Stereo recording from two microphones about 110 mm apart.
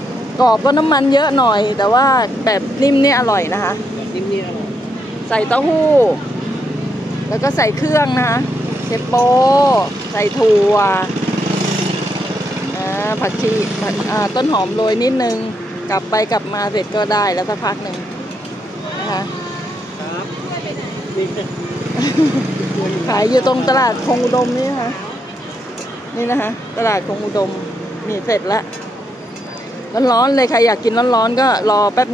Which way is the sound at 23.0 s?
35° left (ahead or behind).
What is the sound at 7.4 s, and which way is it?
Speech, 30° left (ahead or behind).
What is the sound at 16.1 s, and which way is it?
Speech, 35° left (ahead or behind).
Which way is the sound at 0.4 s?
40° left (ahead or behind).